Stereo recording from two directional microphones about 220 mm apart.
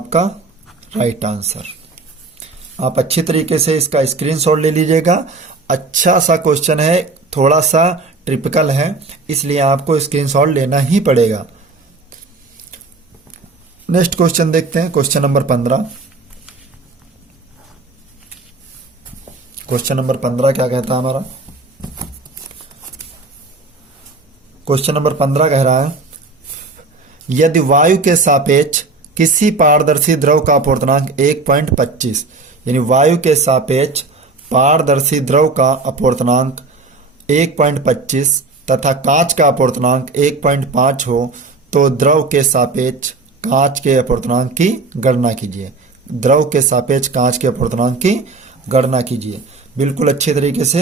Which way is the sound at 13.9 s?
40° right (ahead or behind).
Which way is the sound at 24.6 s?
25° right (ahead or behind).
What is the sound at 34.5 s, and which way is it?
Speech, 30° right (ahead or behind).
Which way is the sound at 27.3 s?
35° right (ahead or behind).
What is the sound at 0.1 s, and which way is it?
Speech, 30° right (ahead or behind).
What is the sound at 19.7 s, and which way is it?
Speech, 40° right (ahead or behind).